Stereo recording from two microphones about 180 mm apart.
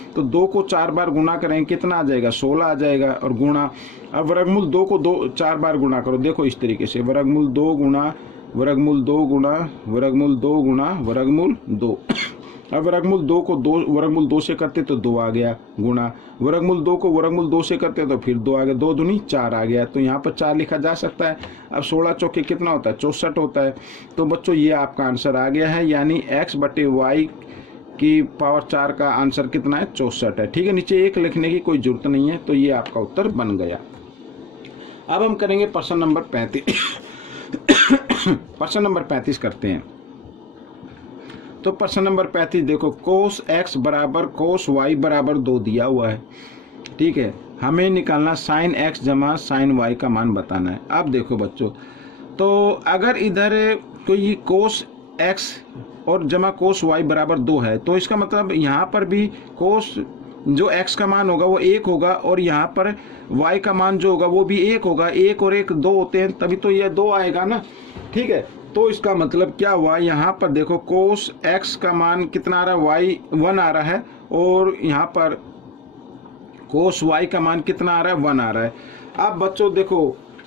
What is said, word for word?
तो दो को चार बार गुणा करेंगे कितना आ जाएगा, सोलह आ जाएगा और गुणा। अब वर्गमूल दो को दो चार बार गुणा करो, देखो इस तरीके से वर्गमूल दो गुणा वर्गमूल दो गुणा वर्गमूल दो गुणा वर्गमूल दो। अब वर्गमूल दो को दो वर्गमूल दो से करते तो दो आ गया गुणा, वर्गमूल दो को वर्गमूल दो से करते तो फिर दो आ गया, दो दूनी चार आ गया, तो यहाँ पर चार लिखा जा सकता है। अब सोलह चौके कितना होता है, चौसठ होता है। तो बच्चों ये आपका आंसर आ गया है, यानी एक्स बटे वाई की पावर चार का आंसर कितना है, चौसठ है। ठीक है, नीचे एक लिखने की कोई जरूरत नहीं है, तो ये आपका उत्तर बन गया। अब हम करेंगे प्रश्न नंबर पैंतीस। प्रश्न नंबर पैंतीस करते हैं। तो प्रश्न नंबर पैंतीस देखो, कोस एक्स बराबर कोस वाई बराबर दो दिया हुआ है। ठीक है, हमें निकालना साइन एक्स जमा साइन वाई का मान बताना है। अब देखो बच्चों, तो अगर इधर कोई कोस एक्स और जमा कोस वाई बराबर दो है, तो इसका मतलब यहाँ पर भी कोस जो x का मान होगा वो एक होगा और यहाँ पर y का मान जो होगा वो भी एक होगा। एक और एक दो होते हैं, तभी तो ये दो आएगा ना। ठीक है, तो इसका मतलब क्या हुआ, यहाँ पर देखो कोस x का मान कितना आ रहा है, y वन आ रहा है, और यहाँ पर कोस y का मान कितना आ रहा है, वन आ रहा है। अब बच्चों देखो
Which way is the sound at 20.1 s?
45° right (ahead or behind).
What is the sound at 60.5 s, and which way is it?
Speech, 60° right (ahead or behind).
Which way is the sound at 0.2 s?
45° right (ahead or behind).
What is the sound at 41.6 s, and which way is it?
Speech, 55° right (ahead or behind).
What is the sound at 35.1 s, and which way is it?
Speech, 35° right (ahead or behind).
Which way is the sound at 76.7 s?
55° right (ahead or behind).